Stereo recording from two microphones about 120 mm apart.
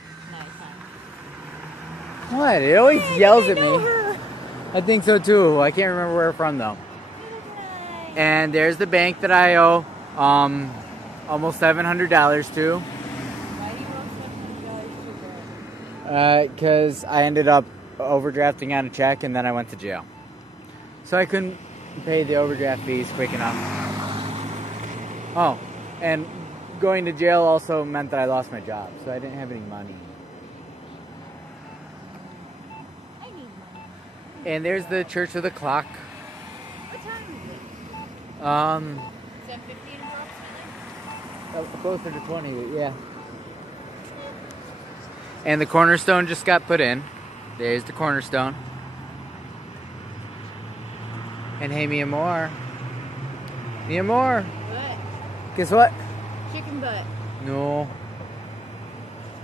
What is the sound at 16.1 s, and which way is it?
Speech, 50° right (ahead or behind).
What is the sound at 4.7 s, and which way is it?
Speech, 40° left (ahead or behind).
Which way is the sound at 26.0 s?
20° right (ahead or behind).